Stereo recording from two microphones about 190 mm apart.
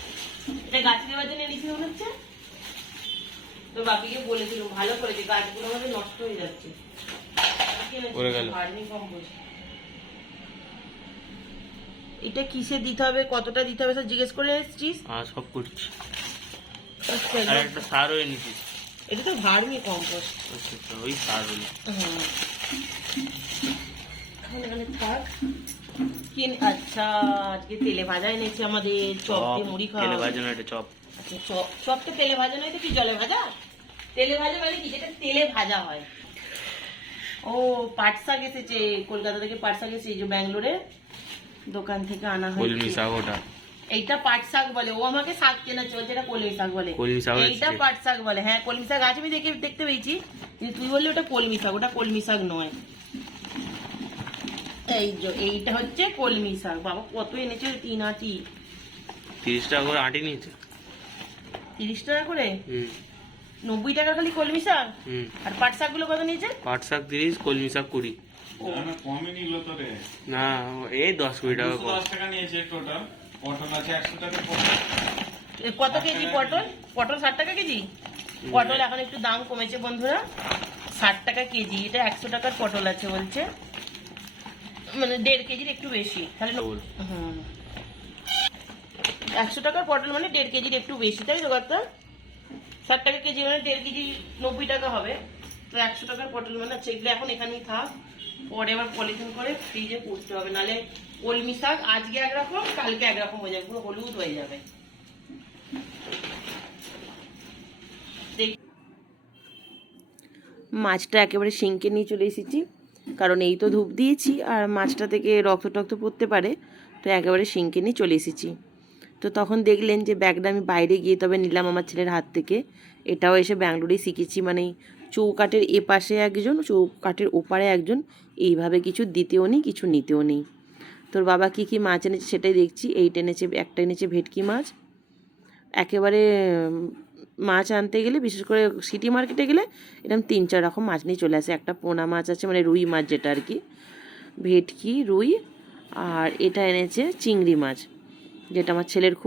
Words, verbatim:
এটা গাছ দেওয়ার জন্য এনেছি মনে হচ্ছে। তো বাপিকে বলেছিল ভালো করেছে, গাছগুলো আমাদের নষ্ট হয়ে যাচ্ছে। এটা কিসে দিতে হবে, কতটা দিতে হবে সব জিজ্ঞেস করে এসেছিস? হ্যাঁ সব করছি। আর একটা সারও এনেছিস। এটা তো ভার্মি কম্পোস্ট। আচ্ছা ওই সার হলো। হ্যাঁ এখানে থাক। কিন আচ্ছা আজকে তেলে ভাজা এনেছি আমাদের, চপ দিয়ে মুড়ি খাওয়া। তেলে ভাজা না এটা চপ। আচ্ছা চপ, চপটা তেলে ভাজা নয় তো কি জলে ভাজা? তেলে ভাজা মানে কি যেটা তেলে ভাজা হয়। ও পাট শাক এসেছে কলকাতা থেকে, পাট শাক এসেছে যে ব্যাঙ্গালোরে দোকান থেকে আনা হয়। কলমি শাক ওটা, এইটা পাট শাক বলে। ও আমাকে শাক কেনা চলছে, এটা কলমি শাক বলে। এইটা পাট শাক বলে। হ্যাঁ কলমি শাক আছে, আমি দেখে দেখতে পেয়েছি, কিন্তু তুই বললি ওটা কলমি শাক। ওটা কলমি শাক নয়। এই যে এইটা হচ্ছে কলমি শাক। বাবা কত এনেছে, তিন আটি। তিরিশ টাকা করে আটি নিয়েছে। তিরিশ টাকা করে? নব্বই টাকা খালি কলমি শাক। আর পাট শাক গুলো কত নিয়েছে? পাট শাক তিরিশ, কলমি শাক কুড়ি। কমই নিল তো রে। না এই দশ কুড়ি টাকা দশ টাকা নিয়েছে টোটাল। পটল আছে একশো টাকা। কত কেজি পটল? পটল ষাট টাকা কেজি। পটল এখন একটু দাম কমেছে বন্ধুরা, ষাট টাকা কেজি। এটা একশো টাকার পটল আছে বলছে, মানে দেড় কেজির একটু বেশি। তাহলে হম একশো টাকার পটল মানে দেড় কেজির একটু বেশি, তাই তো কথা? ষাট টাকা কেজি মানে দেড় কেজি নব্বই টাকা হবে। তো একশো টাকার পটল মানে আচ্ছা এগুলো এখন এখানেই থাক, পরে আবার পলিথিন করে ফ্রিজে পুড়তে হবে, নাহলে কলমি শাক আজকে একরকম কালকে একরকম হয়ে যাবে, পুরো হলুদ হয়ে যাবে। মাছটা একেবারে সিঙ্কে নিয়ে চলে এসেছি, কারণ এই তো ধূপ দিয়েছি আর মাছটা থেকে রক্ত টক্ত পড়তে পারে, তো একেবারে সিঙ্কে নিয়ে চলে এসেছি। তো তখন দেখলেন যে ব্যাগটা আমি বাইরে গিয়ে তবে নিলাম আমার ছেলের হাত থেকে। এটাও এসে ব্যাঙ্গালোরেই শিখেছি, মানে চৌকাঠের এপাশে একজন, চৌকাঠের ওপারে একজন, এইভাবে কিছু দিতেও নেই কিছু নিতেও নেই। তোর বাবা কী কী মাছ এনেছে সেটাই দেখছি। এইটা এনেছে, একটা এনেছে ভেটকি মাছ। একেবারে মাছ আনতে গেলে বিশেষ করে সিটি মার্কেটে গেলে এরকম তিন চার রকম মাছ নিয়ে চলে আসে। একটা পোনা মাছ আছে, মানে রুই মাছ যেটা আর কি, ভেটকি রুই। আর এটা এনেছে চিংড়ি মাছ, যেটা আমার ছেলের খুব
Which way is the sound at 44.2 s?
20° left (ahead or behind).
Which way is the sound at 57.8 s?
10° right (ahead or behind).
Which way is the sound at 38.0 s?
10° left (ahead or behind).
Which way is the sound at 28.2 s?
25° left (ahead or behind).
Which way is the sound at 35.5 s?
10° left (ahead or behind).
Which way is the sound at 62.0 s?
10° left (ahead or behind).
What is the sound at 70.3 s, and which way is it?
Speech, 15° left (ahead or behind).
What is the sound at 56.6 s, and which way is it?
Speech, centre (ahead or behind).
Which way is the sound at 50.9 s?
25° left (ahead or behind).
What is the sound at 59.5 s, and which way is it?
Speech, centre (ahead or behind).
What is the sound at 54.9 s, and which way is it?
A woman's voice, 25° left (ahead or behind).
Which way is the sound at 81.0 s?
Centre (ahead or behind).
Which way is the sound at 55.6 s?
35° left (ahead or behind).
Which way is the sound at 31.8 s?
30° left (ahead or behind).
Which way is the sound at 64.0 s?
20° left (ahead or behind).